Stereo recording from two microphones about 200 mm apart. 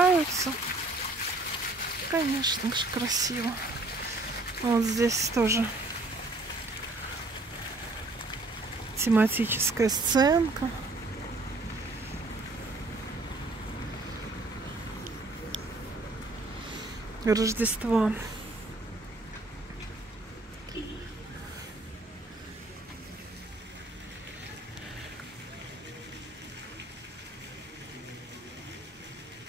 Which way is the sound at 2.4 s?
20° right (ahead or behind).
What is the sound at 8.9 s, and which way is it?
Speech, 10° right (ahead or behind).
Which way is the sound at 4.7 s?
15° right (ahead or behind).